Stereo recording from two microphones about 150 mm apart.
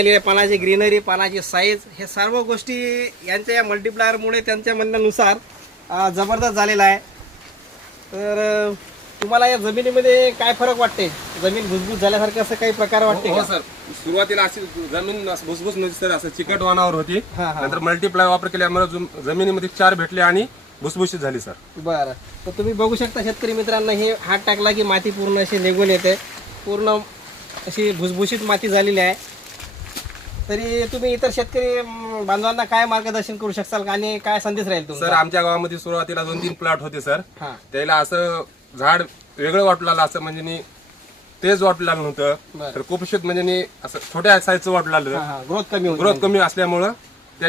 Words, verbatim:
पानाची ग्रीनरी, पानाची साईज, हे सर्व गोष्टी यांच्या या मल्टीप्लायरमुळे त्यांच्या म्हणण्यानुसार जबरदस्त झालेला आहे. तर तुम्हाला या जमिनीमध्ये काय फरक वाटते? जमीन भुसभुस झाल्यासारखं असं काही प्रकार वाटते? हो सर, सुरुवातीला अशी जमीन भुसभुस म्हणजे सर असं चिकट वानावर होती, नंतर मल्टीप्लायर वापर केल्यामुळे जमिनीमध्ये चार भेटले आणि भुसभुशीत झाली सर. बरं, तर तुम्ही बघू शकता शेतकरी मित्रांना, हे हात टाकला की माती पूर्ण अशी निघून येते, पूर्ण अशी भुसभुशीत माती झालेली आहे. तरी तुम्ही इतर शेतकरी बांधवांना काय मार्गदर्शन करू शकाल आणि काय संदेश राहील तुमचा? सर, आमच्या गावामध्ये सुरुवातीला दोन तीन प्लॉट होते सर, त्याला असं झाड वेगळं वाटू लागलं, असं म्हणजे मी तेज वाटू लागलं नव्हतं, तर कुपोषित म्हणजे असं छोट्या साईजचं वाटू लागलं, ग्रोथ कमी ग्रोथ कमी असल्यामुळं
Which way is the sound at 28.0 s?
40° right (ahead or behind).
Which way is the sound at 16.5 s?
40° right (ahead or behind).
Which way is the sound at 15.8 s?
90° right.